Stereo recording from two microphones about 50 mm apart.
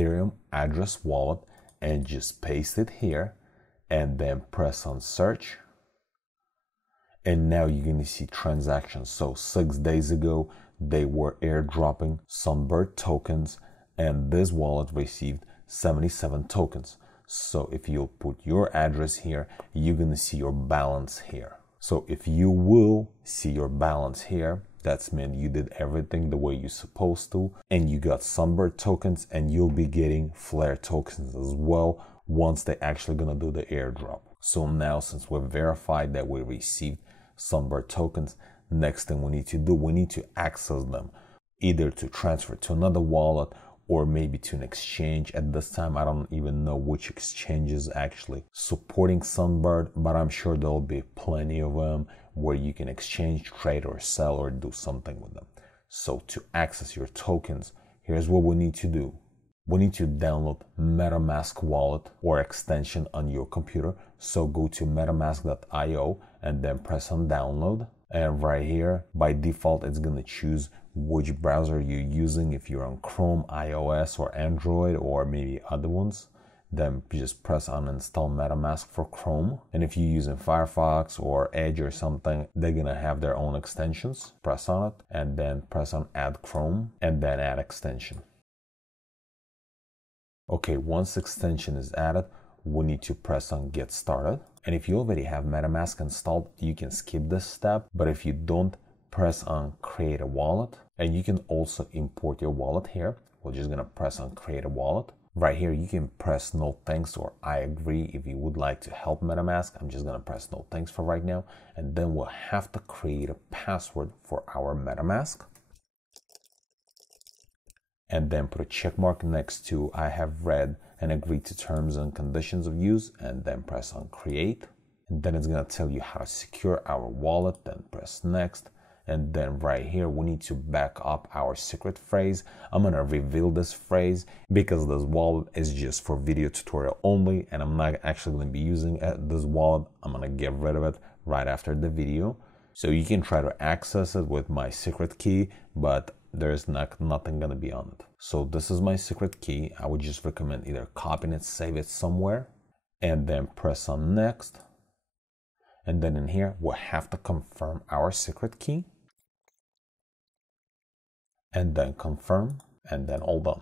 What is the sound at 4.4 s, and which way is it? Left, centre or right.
Speech, left.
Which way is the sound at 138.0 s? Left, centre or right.
Centre.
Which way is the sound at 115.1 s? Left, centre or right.
Centre.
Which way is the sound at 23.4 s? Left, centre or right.
Centre.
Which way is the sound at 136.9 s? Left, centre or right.
Centre.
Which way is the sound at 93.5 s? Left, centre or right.
Centre.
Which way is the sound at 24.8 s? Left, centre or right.
Centre.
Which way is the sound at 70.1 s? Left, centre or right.
Centre.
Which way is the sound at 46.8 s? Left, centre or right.
Centre.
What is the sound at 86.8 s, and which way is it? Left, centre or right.
Speech, left.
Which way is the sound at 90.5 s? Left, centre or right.
Centre.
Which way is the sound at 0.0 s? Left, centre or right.
Centre.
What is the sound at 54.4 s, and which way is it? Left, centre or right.
Speech, centre.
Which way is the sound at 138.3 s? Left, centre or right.
Centre.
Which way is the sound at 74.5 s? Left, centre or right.
Centre.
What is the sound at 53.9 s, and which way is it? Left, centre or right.
Speech, centre.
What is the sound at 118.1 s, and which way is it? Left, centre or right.
Speech, centre.